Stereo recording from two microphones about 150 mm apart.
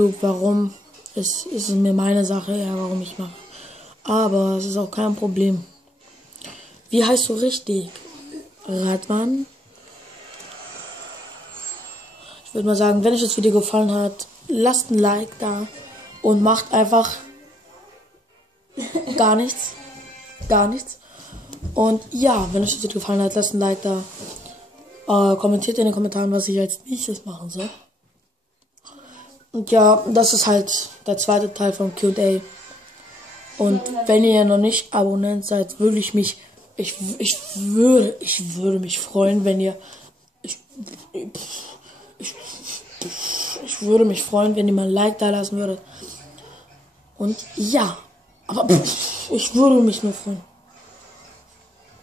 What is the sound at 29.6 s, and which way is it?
Speech, 60° right (ahead or behind).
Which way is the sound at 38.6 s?
Centre (ahead or behind).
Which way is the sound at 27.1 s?
60° right (ahead or behind).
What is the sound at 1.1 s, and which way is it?
A woman's voice, 55° right (ahead or behind).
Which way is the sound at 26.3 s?
75° right (ahead or behind).